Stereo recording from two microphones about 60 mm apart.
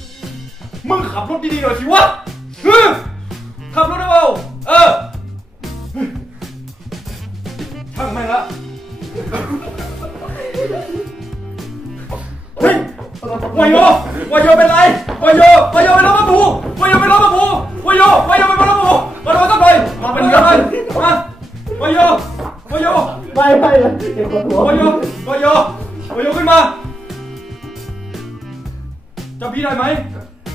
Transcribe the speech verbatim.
มึงขับรถดีๆหน่อยสิวะขับรถได้เปล่าเออช่างแม่งละเฮ้ยวายโยวายโยเป็นไรวายโยวายโยเป็นรถมาผูวายโยเป็นรถมาผูวายโยวายโยเป็นรถมาผูมาโดนสักหน่อยมาเป็นเยอะเลยมาวายโยวายโยไม่ไม่เก็บตัววายโยวายโยวายโยขึ้นมาจะพี่ได้ไหม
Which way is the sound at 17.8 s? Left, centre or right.
Left.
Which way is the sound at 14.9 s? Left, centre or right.
Centre.